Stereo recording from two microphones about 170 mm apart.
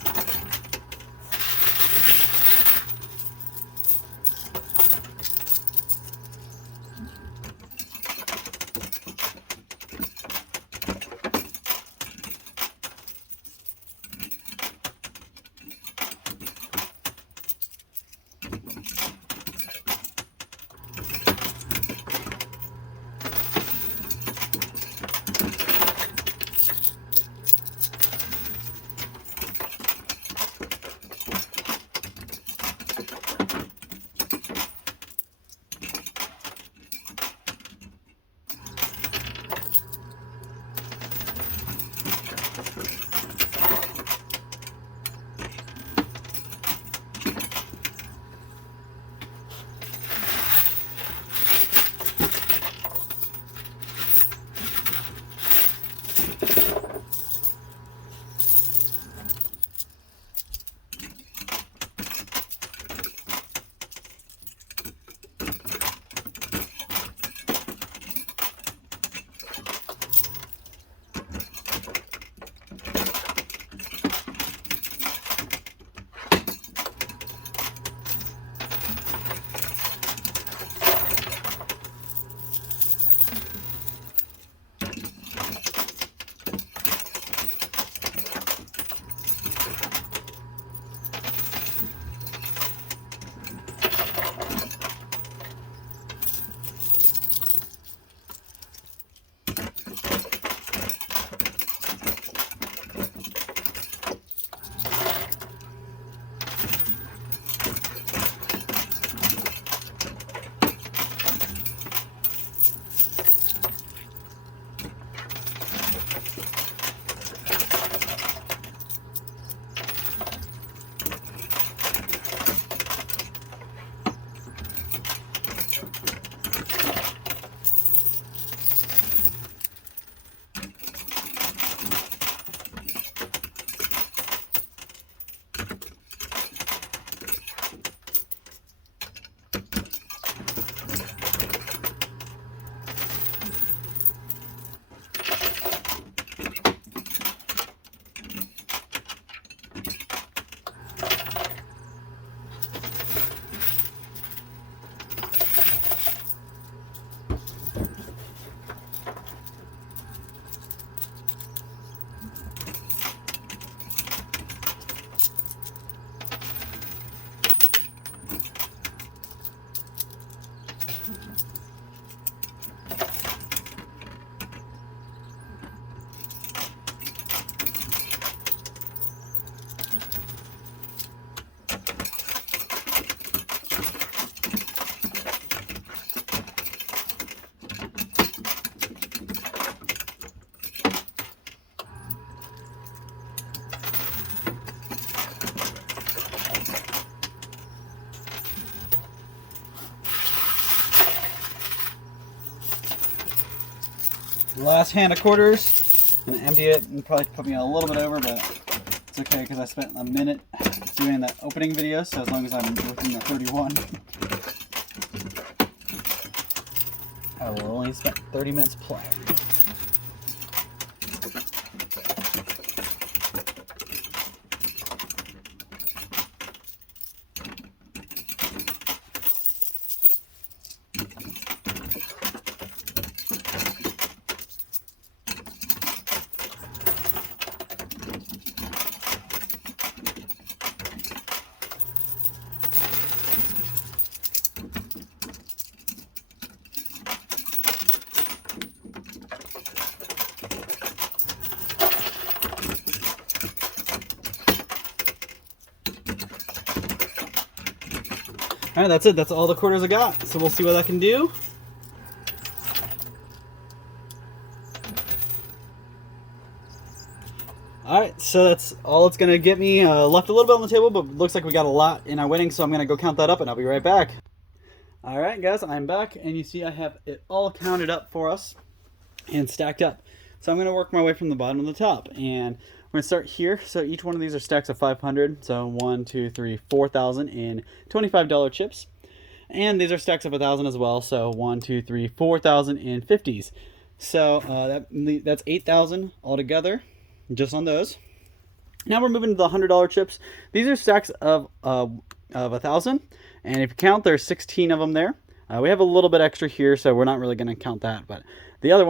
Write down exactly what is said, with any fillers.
Last hand of quarters, I'm gonna empty it and probably put me a little bit over, but it's okay because I spent a minute doing that opening video, so as long as I'm within the thirty-one. I will only spend thirty minutes playing. All right, that's it. That's all the quarters I got. So we'll see what I can do. All right, so that's all it's gonna get me. Uh, left a little bit on the table, but looks like we got a lot in our winnings, so I'm gonna go count that up and I'll be right back. All right, guys, I'm back, and you see I have it all counted up for us and stacked up. So I'm gonna work my way from the bottom to the top, and we're gonna start here. So each one of these are stacks of five hundred. So one, two, three, four thousand in twenty-five dollar chips. And these are stacks of a thousand as well. So one, two, three, four thousand in fifties. So uh, that, that's eight thousand altogether just on those. Now we're moving to the one hundred dollar chips. These are stacks of, uh, of a thousand. And if you count, there's sixteen of them there. Uh, we have a little bit extra here, so we're not really gonna count that, but the other one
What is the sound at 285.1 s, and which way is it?
Speech, 20° right (ahead or behind).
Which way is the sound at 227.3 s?
10° left (ahead or behind).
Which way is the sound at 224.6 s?
10° left (ahead or behind).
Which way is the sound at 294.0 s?
50° right (ahead or behind).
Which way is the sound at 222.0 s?
15° left (ahead or behind).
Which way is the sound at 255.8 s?
20° left (ahead or behind).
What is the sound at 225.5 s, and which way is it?
Keys jangling, 10° left (ahead or behind).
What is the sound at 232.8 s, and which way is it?
Keys jangling, 15° left (ahead or behind).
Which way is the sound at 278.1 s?
20° right (ahead or behind).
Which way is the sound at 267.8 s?
40° left (ahead or behind).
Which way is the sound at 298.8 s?
35° right (ahead or behind).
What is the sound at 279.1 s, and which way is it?
Speech, 40° right (ahead or behind).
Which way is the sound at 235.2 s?
20° left (ahead or behind).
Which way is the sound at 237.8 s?
20° left (ahead or behind).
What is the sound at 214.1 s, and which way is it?
Keys jangling, 10° left (ahead or behind).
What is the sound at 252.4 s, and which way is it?
Sewing machine, 10° left (ahead or behind).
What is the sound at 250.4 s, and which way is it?
Typewriter, 15° left (ahead or behind).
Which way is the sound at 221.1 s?
20° left (ahead or behind).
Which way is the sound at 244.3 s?
20° left (ahead or behind).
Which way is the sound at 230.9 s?
10° left (ahead or behind).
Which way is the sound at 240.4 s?
20° left (ahead or behind).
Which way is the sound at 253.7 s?
20° left (ahead or behind).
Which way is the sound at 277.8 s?
Centre (ahead or behind).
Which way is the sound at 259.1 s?
40° left (ahead or behind).